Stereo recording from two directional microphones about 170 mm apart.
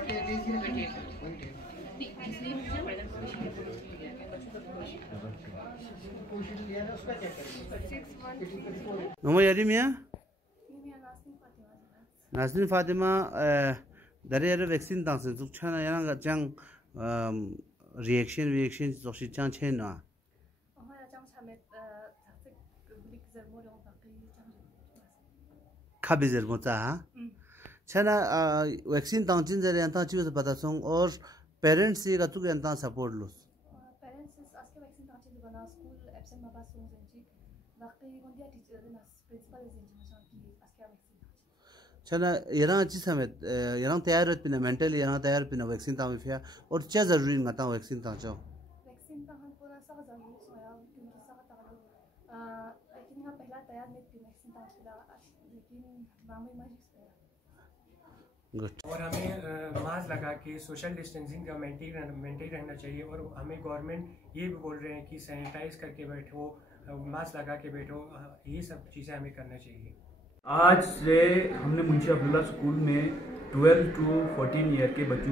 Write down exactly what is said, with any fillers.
Nama yadi miya? Nasrin Fatima dari ada vaksin tangsen tu cina yang agak jang reaction reaction zosi jang cina. Oh ya jang sampai tak gulik zermo yang pakai jang. Kabe zermo cah? Cina vaksin tangsen dari yang tang cium sepada song or parents sih katu yang tang support los. Parents aske vaksin tangsen di mana school absent mabas song zenci. Bakai kondia teacher dan principal zenci macam ki aske vaksin. Cina yang aja sampai yang tayar pina mental yang tayar pina vaksin tahu fiya or cia zaruri nggak tahu vaksin tahu jauh. Vaksin tahu pun sangat zaruri soalnya kita sangat tahu. Ini kita perlu tayar nih pina vaksin tahu sudah, लेकिन बामी magic और हमें mask लगा के social distancing का maintain maintain रहना चाहिए और हमें गवर्नमेंट ये भी बोल रहे हैं कि सैनिटाइज करके बैठो, मास्क लगा के बैठो, ये सब चीज़ें हमें करना चाहिए। आज से हमने मुंशी अब्दुल्ला स्कूल में ट्वेल्व टू फोर्टीन ईयर के बच्चों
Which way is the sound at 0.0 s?
70° left (ahead or behind).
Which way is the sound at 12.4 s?
15° right (ahead or behind).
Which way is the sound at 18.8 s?
10° right (ahead or behind).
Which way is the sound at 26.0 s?
10° right (ahead or behind).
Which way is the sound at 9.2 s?
10° right (ahead or behind).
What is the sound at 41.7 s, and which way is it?
Speech, 25° right (ahead or behind).